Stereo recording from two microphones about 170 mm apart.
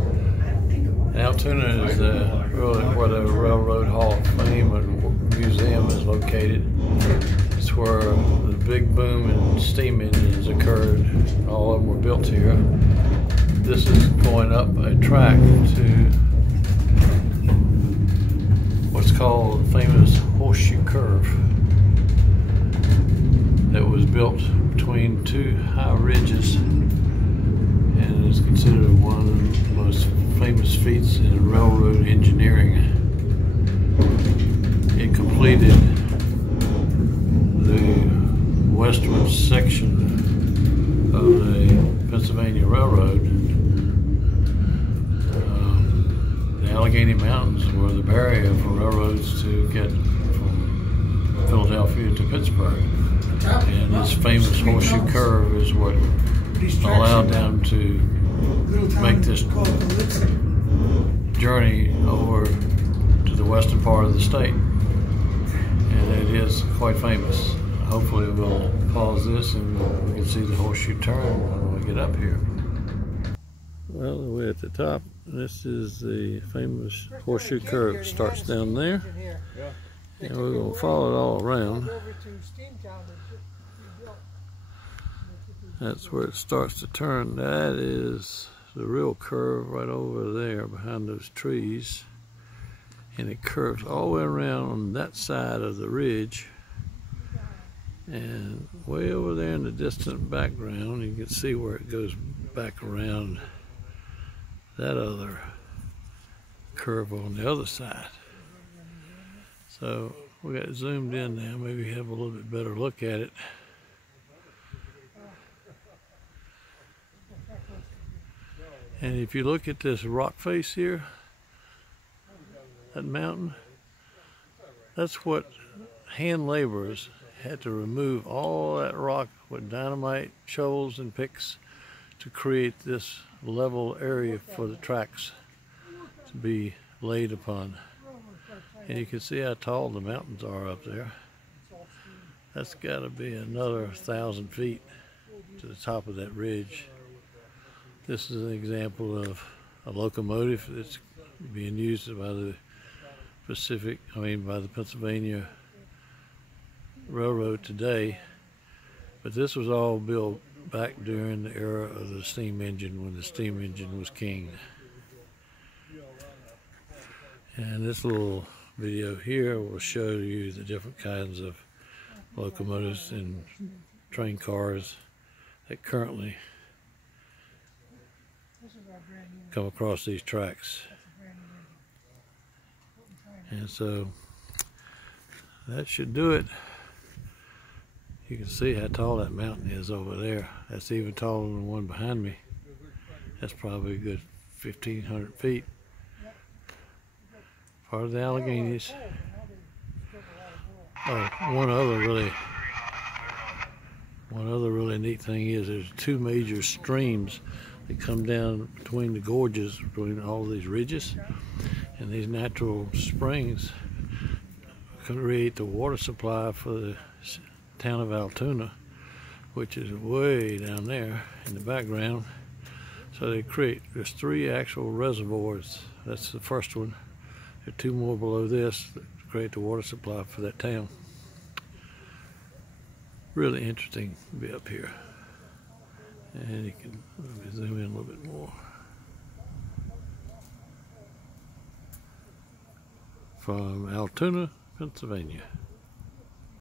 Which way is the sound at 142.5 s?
Centre (ahead or behind).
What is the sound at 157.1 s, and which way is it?
Speech, 5° right (ahead or behind).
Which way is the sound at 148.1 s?
5° right (ahead or behind).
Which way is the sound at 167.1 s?
10° left (ahead or behind).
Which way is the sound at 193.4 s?
5° left (ahead or behind).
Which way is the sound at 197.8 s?
5° right (ahead or behind).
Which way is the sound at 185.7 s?
20° left (ahead or behind).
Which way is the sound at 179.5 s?
5° right (ahead or behind).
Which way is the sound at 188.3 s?
10° left (ahead or behind).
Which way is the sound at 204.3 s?
5° left (ahead or behind).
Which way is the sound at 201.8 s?
Centre (ahead or behind).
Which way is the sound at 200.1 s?
5° right (ahead or behind).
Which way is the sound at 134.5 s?
5° right (ahead or behind).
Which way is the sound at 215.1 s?
5° right (ahead or behind).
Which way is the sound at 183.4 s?
5° left (ahead or behind).